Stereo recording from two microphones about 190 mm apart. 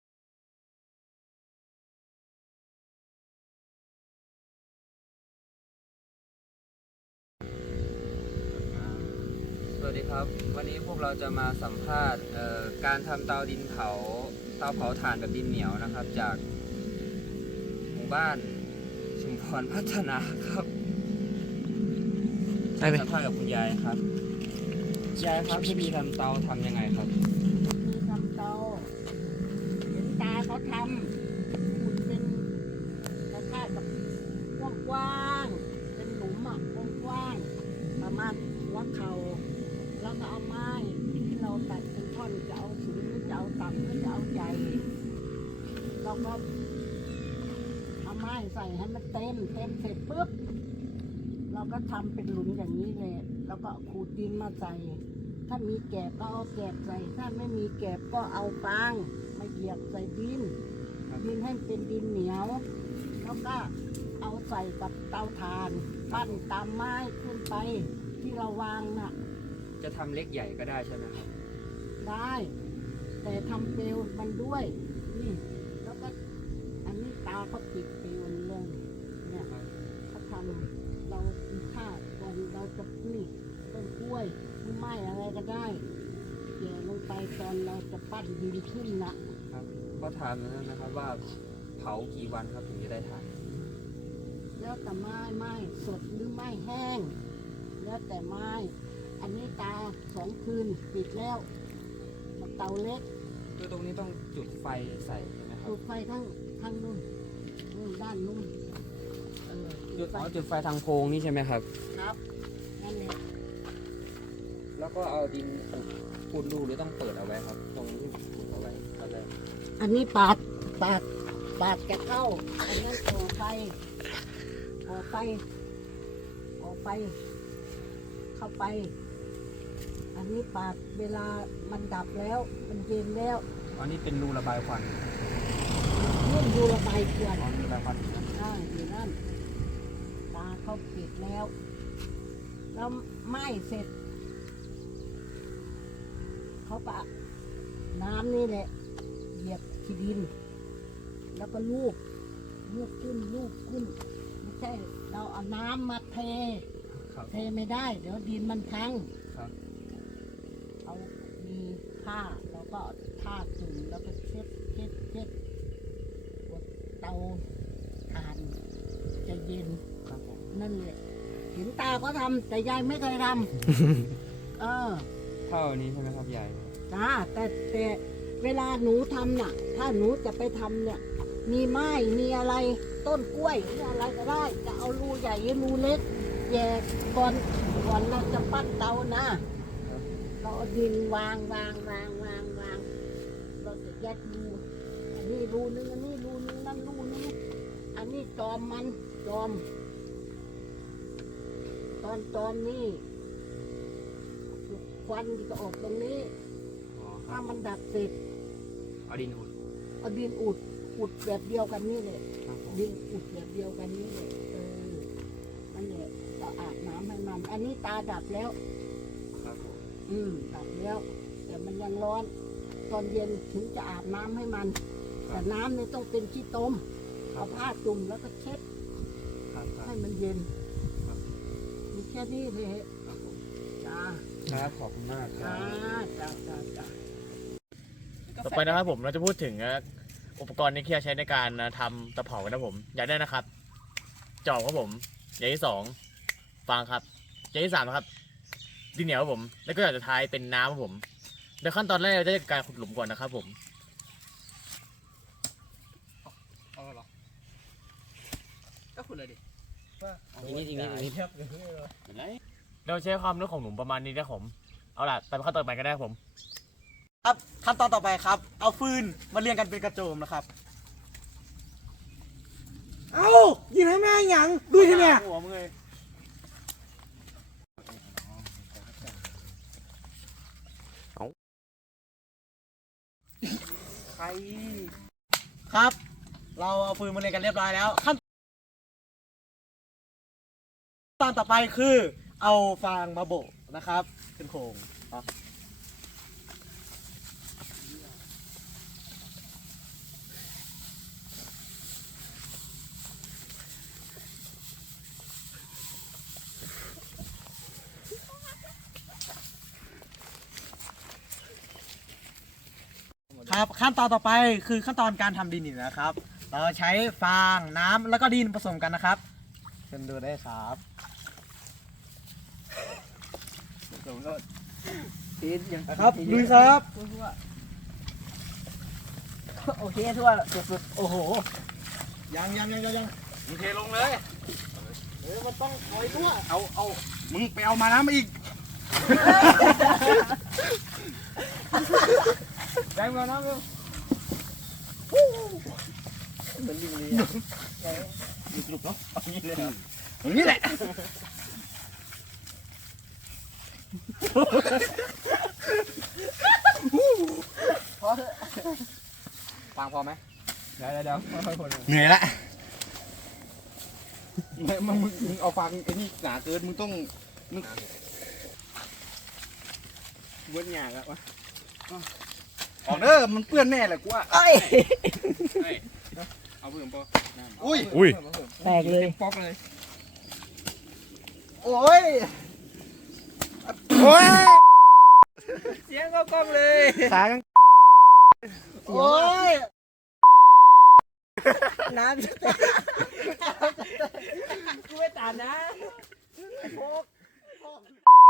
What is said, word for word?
สวัสดีครับวันนี้พวกเราจะมาสัมภาษณ์การทำเตาดินเผาเตาเผาถ่านแบบดินเหนียวนะครับจากหมู่บ้านชุมพรพัฒนาครับใช่ไหมสัมภาษณ์กับคุณยายครับยายครับวิธีทำเตาทำยังไงครับวิธีทำเตาเห็นตาเขาทำขุดเป็นคล้ายๆกับกว้างๆเป็นหลุมอ่ะกว้างๆประมาณหัวเข่าแล้วก็เอาไม้ที่เราตัดเป็นท่อนจะเอาสูงหรือจะเอาต่ำหรือจะเอาใหญ่เราก็เอาไม้ใส่ให้มันเต็มเต็มเสร็จปุ๊บเราก็ทำเป็นหลุมอย่างนี้เลยแล้วก็ขูดดินมาใส่ถ้ามีแกบก็เอาแกบใส่ถ้าไม่มีแกบก็เอาฟางมาเหยียบใส่ดินดินให้เป็นดินเหนียวแล้วก็เอาใส่กับเตาถ่านปั้นตามไม้ขึ้นไปที่เราวางน่ะจะทำเล็กใหญ่ก็ได้ใช่ไหมครับได้แต่ทำเปลวมันด้วยนี่แล้วก็อันนี้ตาเขาปิดเปลวเลยเนี่ยเขาทำเราถ้าก่อนเราจะนี่ต้นกล้วยต้นไม้อะไรก็ได้แย่ลงไปตอนเราจะปั้นดินขึ้นนะครับก็ถามนะครับว่าเผากี่วันครับถึงจะได้ถ่านแล้วแต่ไม้ไม้สดหรือไม้แห้งแล้วแต่ไม้อันนี้ตาสองคืนปิดแล้วเตาเล็กคือตรงนี้ต้องจุดไฟใส่ใช่ไหมครับจุดไฟทั้งทั้งนู่นนู่นด้านนู่นจุดอ๋อจุดไฟทางโพงนี่ใช่ไหมครับครับนั่นเองแล้วก็เอาดินขุดรูหรือต้องเปิดเอาไว้ครับตรงนี้ขุดเอาไว้ตอนแรกอันนี้ปากปากปากจะเข้าอันนั้นก่อไฟก่อไฟก่อไฟเข้าไปอันนี้ปากเวลามันดับแล้วมันเย็นแล้วอันนี้เป็นรูระบายควันนู่นรูระบายควันอ๋อรูระบายควันอ่าอยู่นั่นตาเขาปิดแล้วแล้วไหม้เสร็จเขาปะน้ำนี่แหละเหยียบขี้ดินแล้วก็ลูบลูบขึ้นลูบขึ้นไม่ใช่เราเอาน้ำมาเทเทไม่ได้เดี๋ยวดินมันพังเอามีผ้าแล้วก็ผ้าจุ่มแล้วก็เช็ดเช็ดเช็ดเตาถ่านจะเย็นนั่นแหละเห็นตาก็ทำแต่ยายไม่เคยทำเออเท่านี้ใช่ไหมครับยายจ้าแต่แต่เวลาหนูทำน่ะถ้าหนูจะไปทำเนี่ยมีไม้มีอะไรต้นกล้วยหรืออะไรก็ได้จะเอารูใหญ่หรือรูเล็กแย่ก่อนก่อนเราจะปั้นเตานะเราเอาดินวางวางวางวางวางเราจะยัดรูอันนี้รูนึงอันนี้รูนึงนั่นรูนึงอันนี้จอมมันจอมตอนจอมนี่ควันก็ออกตรงนี้ ถ้ามันดัดเสร็จเอาดินอุดเอาดินอุดอุดแบบเดียวกันนี่เลยดินอุดแบบเดียวกันนี่เลยเออนั่นแหละเราอาบน้ำให้มันอันนี้ตาดับแล้วครับผมอืมดับแล้วแต่มันยังร้อนตอนเย็นถึงจะอาบน้ำให้มันแต่น้ำเนี่ยต้องเป็นขี้ต้มเอาผ้าจุ่มแล้วก็เช็ดให้มันเย็นมีแค่นี้เลยจ้าครับขอบคุณมากครับจ้าจ้าจ้าต่อไปนะครับผมเราจะพูดถึงอุปกรณ์ที่เคียใช้ในการทำตะเภากันนะผมอย่างแรกนะครับจอบครับผมอย่างที่สองฟางครับอย่างที่สามนะครับดินเหนียวครับผมแล้วก็อย่างสุดท้ายเป็นน้ำครับผมโดยขั้นตอนแรกเราจะการขุดหลุมก่อนนะครับผมเอาหรอก็ขุดเลยดิทีนี้ทีนี้ทีนี้เราใช้ความลึกของหลุมประมาณนี้นะผมเอาล่ะไปขั้นตอนต่อไปกันได้ผมครับขั้นตอนต่อไปครับเอาฟืนมาเรียงกันเป็นกระโจมนะครับเอายินให้แม่หยังดูที่เนี่ยหัวมึงเลยใครครับเราเอาฟืนมาเรียงกันเรียบร้อยแล้วขั้นตอนต่อไปคือเอาฟางมาโบกนะครับเป็นโครงครับครับขั้นตอนต่อไปคือขั้นตอนการทำดินนี่นะครับเราใช้ฟางน้ำแล้วก็ดินผสมกันนะครับเชิญดูได้ครับผสมก็ดินอย่างครับดูครับโอเคทั่วสุดๆโอ้โหยังยังยังยังมึงเทลงเลยเฮ้ยมันต้องคอยทั่วเอาเอามึงไปเอามาน้ำมาอีกได้มาน้ำเร็วเหมือนลิงเลยมีกลุ่มเนาะอย่างนี้เลยอย่างนี้แหละพอเถอะฟังพอไหมได้ได้เดี๋ยวค่อยๆคนเหนื่อยละไม่มึงมึงเอาฟังไอ้นี่หนาเกินมึงต้องมึงเวิร์ดหยาบแล้ววะออกเด้อมันเปื้อนแน่เลยกูอ่ะเอ้ยเอาเพิ่มปออุ้ยอุ้ยแตกเลยป๊อกเลยโอ้ยโอ้ยเสียงก็กล้องเลยขาโอ้ยน้ำจะแตกกูไม่ตามนะไอ้พวก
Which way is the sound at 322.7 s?
10° left (ahead or behind).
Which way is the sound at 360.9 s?
Centre (ahead or behind).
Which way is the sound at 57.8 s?
15° right (ahead or behind).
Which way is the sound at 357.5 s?
15° right (ahead or behind).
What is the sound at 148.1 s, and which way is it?
Speech, 15° left (ahead or behind).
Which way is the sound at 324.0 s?
5° left (ahead or behind).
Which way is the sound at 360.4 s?
5° left (ahead or behind).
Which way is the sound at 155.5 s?
10° left (ahead or behind).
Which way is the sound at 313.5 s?
Centre (ahead or behind).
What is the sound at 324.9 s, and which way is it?
Snake, 10° left (ahead or behind).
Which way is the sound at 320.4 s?
20° left (ahead or behind).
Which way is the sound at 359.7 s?
15° right (ahead or behind).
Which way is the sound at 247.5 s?
Centre (ahead or behind).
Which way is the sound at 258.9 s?
10° left (ahead or behind).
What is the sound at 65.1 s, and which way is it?
Speech, 10° right (ahead or behind).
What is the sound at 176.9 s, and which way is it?
Speech, centre (ahead or behind).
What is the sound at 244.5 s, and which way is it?
Speech, centre (ahead or behind).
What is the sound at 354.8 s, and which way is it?
Speech, centre (ahead or behind).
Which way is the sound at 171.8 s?
5° left (ahead or behind).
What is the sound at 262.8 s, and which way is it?
Speech, 10° left (ahead or behind).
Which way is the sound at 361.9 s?
40° left (ahead or behind).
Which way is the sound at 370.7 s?
35° left (ahead or behind).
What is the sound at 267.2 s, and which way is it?
Speech, centre (ahead or behind).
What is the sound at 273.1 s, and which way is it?
Speech, 50° right (ahead or behind).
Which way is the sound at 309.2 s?
20° left (ahead or behind).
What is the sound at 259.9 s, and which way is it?
Speech, 40° right (ahead or behind).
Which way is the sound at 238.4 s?
10° left (ahead or behind).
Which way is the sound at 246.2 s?
Centre (ahead or behind).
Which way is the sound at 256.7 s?
5° left (ahead or behind).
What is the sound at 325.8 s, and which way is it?
Speech, 35° right (ahead or behind).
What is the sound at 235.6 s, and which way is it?
Speech, 5° right (ahead or behind).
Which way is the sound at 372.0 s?
Centre (ahead or behind).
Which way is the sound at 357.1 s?
5° left (ahead or behind).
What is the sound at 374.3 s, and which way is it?
Speech, 25° right (ahead or behind).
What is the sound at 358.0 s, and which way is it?
Snake, 5° right (ahead or behind).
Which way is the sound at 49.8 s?
15° right (ahead or behind).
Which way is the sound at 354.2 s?
10° right (ahead or behind).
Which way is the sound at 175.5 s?
35° left (ahead or behind).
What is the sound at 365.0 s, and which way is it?
Speech, 20° left (ahead or behind).